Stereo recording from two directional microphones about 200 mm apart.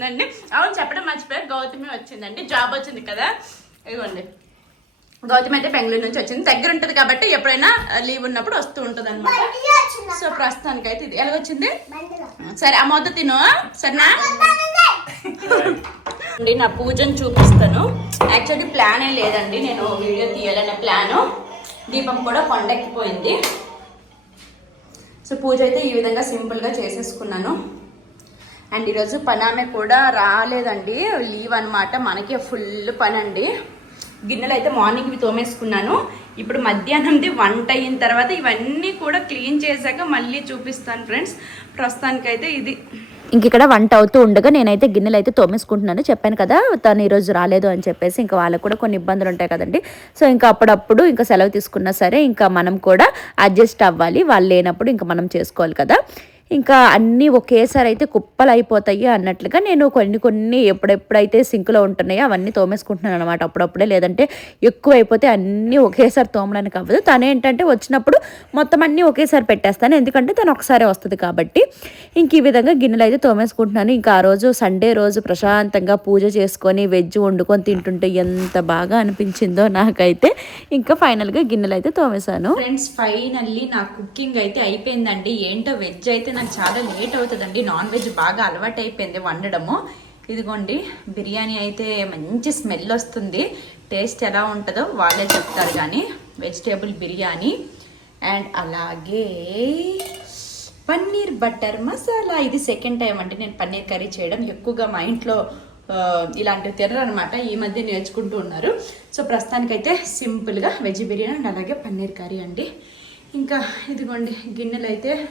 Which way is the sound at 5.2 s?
15° right (ahead or behind).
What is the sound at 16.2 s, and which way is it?
A woman's voice, 20° right (ahead or behind).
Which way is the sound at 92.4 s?
20° right (ahead or behind).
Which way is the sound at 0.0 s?
10° right (ahead or behind).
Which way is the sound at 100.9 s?
20° right (ahead or behind).